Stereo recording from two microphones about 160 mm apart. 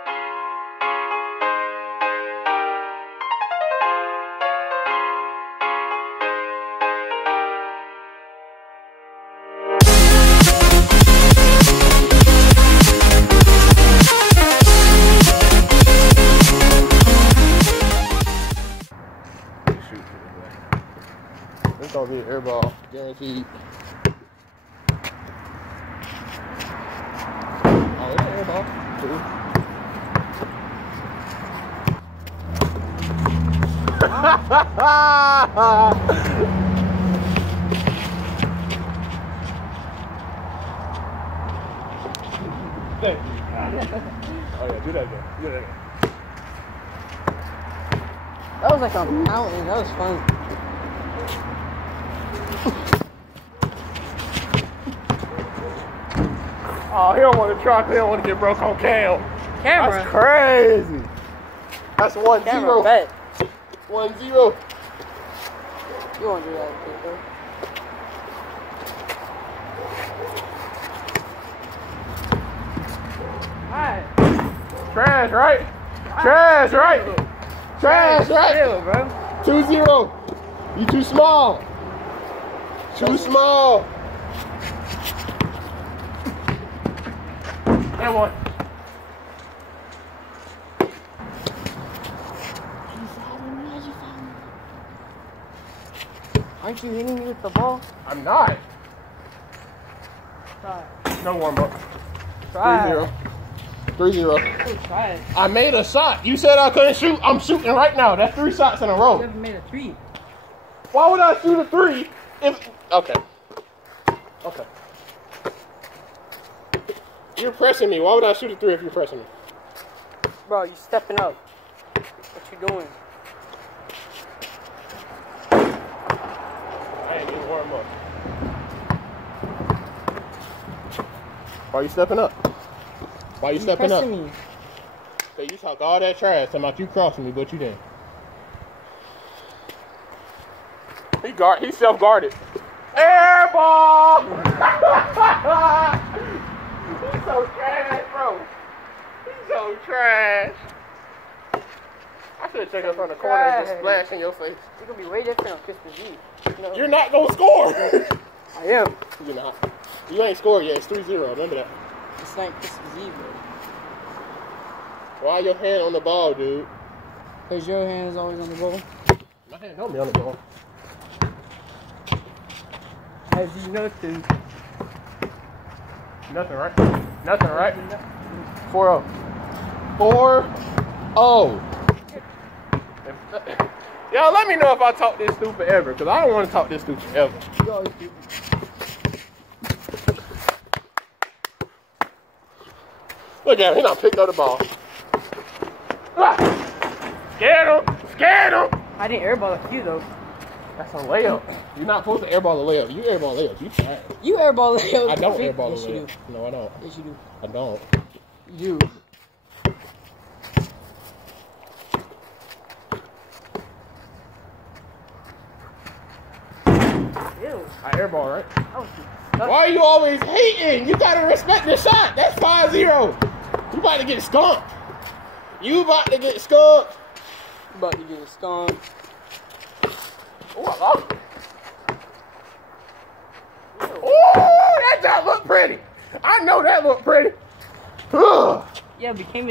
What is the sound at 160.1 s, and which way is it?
Speech, 45° left (ahead or behind).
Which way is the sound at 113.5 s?
5° right (ahead or behind).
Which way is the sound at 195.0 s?
20° left (ahead or behind).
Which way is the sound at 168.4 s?
65° left (ahead or behind).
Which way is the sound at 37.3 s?
55° right (ahead or behind).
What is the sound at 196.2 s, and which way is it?
Slam, centre (ahead or behind).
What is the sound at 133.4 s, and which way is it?
Speech, 40° left (ahead or behind).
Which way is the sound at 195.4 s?
10° left (ahead or behind).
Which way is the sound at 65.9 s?
20° left (ahead or behind).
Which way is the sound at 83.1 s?
40° left (ahead or behind).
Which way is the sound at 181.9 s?
10° left (ahead or behind).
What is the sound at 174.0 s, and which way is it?
Speech, centre (ahead or behind).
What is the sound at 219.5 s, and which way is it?
Speech, 45° left (ahead or behind).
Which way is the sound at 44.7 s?
25° right (ahead or behind).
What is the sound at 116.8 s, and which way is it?
Speech, 35° left (ahead or behind).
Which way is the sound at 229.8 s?
30° left (ahead or behind).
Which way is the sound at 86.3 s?
15° left (ahead or behind).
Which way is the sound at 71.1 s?
55° left (ahead or behind).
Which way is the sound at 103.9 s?
65° right (ahead or behind).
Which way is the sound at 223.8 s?
45° left (ahead or behind).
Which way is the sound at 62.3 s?
25° left (ahead or behind).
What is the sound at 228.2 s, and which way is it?
Speech, 30° left (ahead or behind).